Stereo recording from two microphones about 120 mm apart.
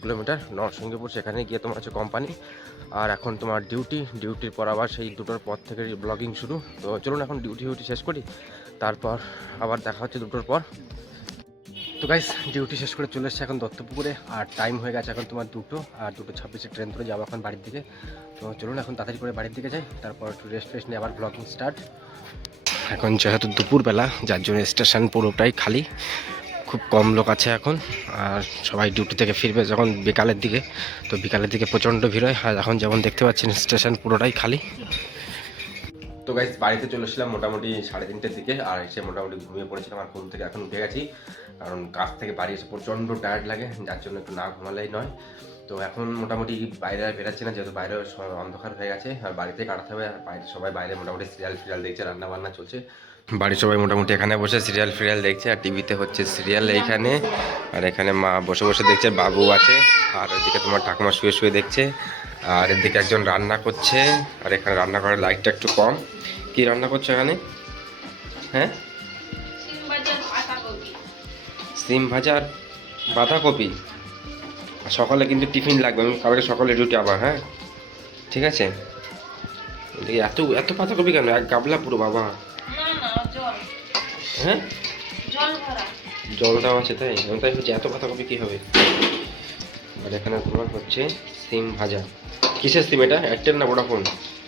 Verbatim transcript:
Kilometre নরসিংদীপুর, সেখানে গিয়ে তোমার হচ্ছে কোম্পানি। আর এখন তোমার ডিউটি, ডিউটির পর আবার সেই দুটোর পর থেকে ব্লগিং শুরু। তো চলুন এখন ডিউটি ডিউটি শেষ করি, তারপর আবার দেখা হচ্ছে দুটোর পর। তো গাইস ডিউটি শেষ করে চলে এসেছে এখন দত্তপুকুরে, আর টাইম হয়ে গেছে এখন তোমার দুটো, আর দুটো ছাব্বিশে ট্রেন ধরে যাবো এখন বাড়ির দিকে। তো চলুন এখন তাড়াতাড়ি করে বাড়ির দিকে যাই, তারপর একটু রেস্ট ফ্রেস্ট নিয়ে আবার ব্লগিং স্টার্ট। এখন যেহেতু দুপুরবেলা, যার জন্য স্টেশন পুরোটাই খালি, খুব কম লোক আছে এখন। আর সবাই ডিউটি থেকে ফিরবে যখন বিকালের দিকে, তো বিকালের দিকে প্রচণ্ড ভিড় হয়। আর এখন যেমন দেখতে পাচ্ছেন স্টেশন পুরোটাই খালি। তো গাইস বাড়িতে চলে এসেছিলাম মোটামুটি সাড়ে তিনটের দিকে, আর এসে মোটামুটি ঘুমিয়ে পড়েছিলাম। আর ঘুম থেকে এখন উঠে গেছি, কারণ কাজ থেকে বাড়ি এসে প্রচণ্ড টায়ার্ড লাগে, যার জন্য একটু না ঘুমালেই নয়। তো এখন মোটামুটি বাইরে আর বেরাচ্ছি না, যেহেতু বাইরে অন্ধকার হয়ে গেছে, আর বাড়িতে কাটাতে হবে। আর বাইরে সবাই বাইরে মোটামুটি সিরিয়াল ফিরিয়াল দেখছে, রান্না বান্না চলছে। বাড়ির সবাই মোটামুটি এখানে বসে সিরিয়াল ফিরিয়াল দেখছে, আর টিভিতে হচ্ছে সিরিয়াল এইখানে। আর এখানে মা বসে বসে দেখছে, বাবু আছে, আর ওইদিকে তোমার ঠাকুমা শুয়ে শুয়ে দেখছে। আর এদিকে একজন রান্না করছে, আর এখানে রান্না করার লাইটটা একটু কম। কি রান্না করছো এখানে? হ্যাঁ, সিম ভাজা আর বাঁধাকপি। সকালে কিন্তু টিফিন লাগবে, আমি কালকে সকালে রুটি আবার। হ্যাঁ ঠিক আছে। এত এত বাঁধাকপি কেন? এক গাবলা পুরো বাবা। হ্যাঁ জল দেওয়া আছে, তাই তাই হচ্ছে। এত বাঁধাকপি কী হবে? আর এখানে তোমার হচ্ছে সিম ভাজা। কিসের সিম এটা? এয়ারটেল না ভোডাফোন?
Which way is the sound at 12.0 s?
15° left (ahead or behind).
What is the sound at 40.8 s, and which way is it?
Speech, 25° left (ahead or behind).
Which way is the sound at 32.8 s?
25° right (ahead or behind).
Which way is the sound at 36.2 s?
20° left (ahead or behind).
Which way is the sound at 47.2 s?
20° left (ahead or behind).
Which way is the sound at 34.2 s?
10° right (ahead or behind).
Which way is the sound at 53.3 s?
15° right (ahead or behind).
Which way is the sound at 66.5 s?
45° right (ahead or behind).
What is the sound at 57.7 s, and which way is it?
Speech, centre (ahead or behind).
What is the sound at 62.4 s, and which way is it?
Speech, centre (ahead or behind).